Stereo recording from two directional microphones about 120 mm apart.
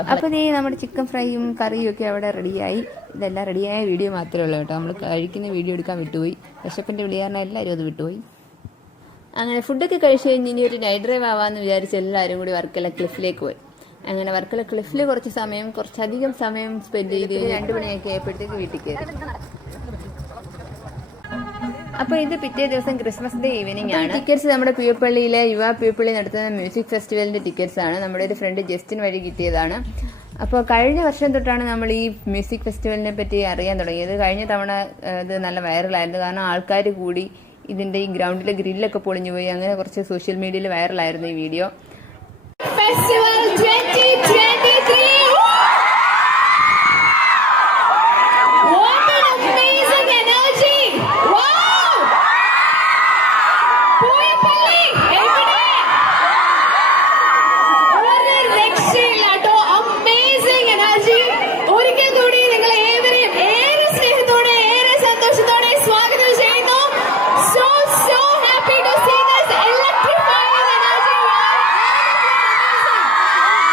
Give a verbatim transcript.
അപ്പോൾ ഇതേ നമ്മുടെ ചിക്കൻ ഫ്രൈയും കറിയും ഒക്കെ അവിടെ റെഡിയായി. ഇതെല്ലാം റെഡിയായ വീഡിയോ മാത്രമേ ഉള്ളൂ കേട്ടോ. നമ്മൾ കഴിക്കുന്ന വീഡിയോ എടുക്കാൻ വിട്ടുപോയി. വിശപ്പിൻ്റെ വിളി കാരണം എല്ലാവരും അത് വിട്ടുപോയി. അങ്ങനെ ഫുഡൊക്കെ കഴിച്ച് കഴിഞ്ഞ് ഇനി ഒരു നൈറ്റ് ഡ്രൈവ് ആവാമെന്ന് വിചാരിച്ച് എല്ലാവരും കൂടി വർക്കല ക്ലിഫിലേക്ക് പോയി. അങ്ങനെ വർക്കല ക്ലിഫിൽ കുറച്ച് സമയം കുറച്ചധികം സമയം സ്പെൻഡ് ചെയ്ത് രണ്ട് മണിയൊക്കെ ആയപ്പോഴത്തേക്ക് വീട്ടിൽ കയറി. അപ്പോൾ ഇത് പിറ്റേ ദിവസം ക്രിസ്മസ് ഡേ ഈവനിങ് ആണ്. ടിക്കറ്റ്സ് നമ്മുടെ പീപ്പള്ളിയിലെ യുവ പീപ്പിളി നടത്തുന്ന മ്യൂസിക് ഫെസ്റ്റിവലിന്റെ ടിക്കറ്റ്സ് ആണ്. നമ്മുടെ ഒരു ഫ്രണ്ട് ജസ്റ്റിൻ വഴി കിട്ടിയതാണ്. അപ്പോൾ കഴിഞ്ഞ വർഷം തൊട്ടാണ് നമ്മൾ ഈ മ്യൂസിക് ഫെസ്റ്റിവലിനെ പറ്റി അറിയാൻ തുടങ്ങിയത്. കഴിഞ്ഞ തവണ ഇത് നല്ല വൈറലായിരുന്നു. കാരണം ആൾക്കാർ കൂടി ഇതിന്റെ ഈ ഗ്രൗണ്ടിലെ ഗ്രില്ലൊക്കെ പൊളിഞ്ഞു പോയി. അങ്ങനെ കുറച്ച് സോഷ്യൽ മീഡിയയിൽ വൈറലായിരുന്നു ഈ വീഡിയോ.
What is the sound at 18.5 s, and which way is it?
A woman's voice, 25° left (ahead or behind).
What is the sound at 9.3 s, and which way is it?
A woman's voice, 40° left (ahead or behind).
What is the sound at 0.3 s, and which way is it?
A woman's voice, 15° left (ahead or behind).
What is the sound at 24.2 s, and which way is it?
A woman's voice, 30° left (ahead or behind).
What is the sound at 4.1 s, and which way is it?
A woman's voice, 40° left (ahead or behind).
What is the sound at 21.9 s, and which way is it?
A woman's voice, 15° left (ahead or behind).